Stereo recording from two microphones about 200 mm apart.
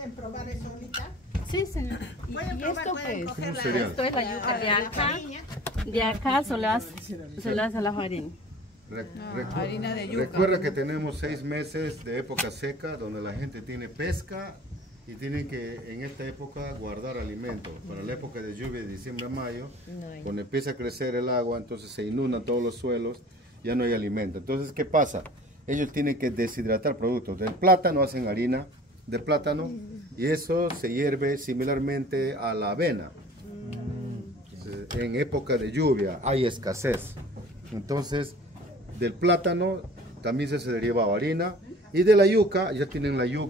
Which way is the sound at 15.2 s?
50° right (ahead or behind).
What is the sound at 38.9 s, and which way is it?
A man's voice, 60° right (ahead or behind).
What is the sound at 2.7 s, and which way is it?
Speech, 65° left (ahead or behind).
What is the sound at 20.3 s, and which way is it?
Speech, 50° right (ahead or behind).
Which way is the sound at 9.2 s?
55° left (ahead or behind).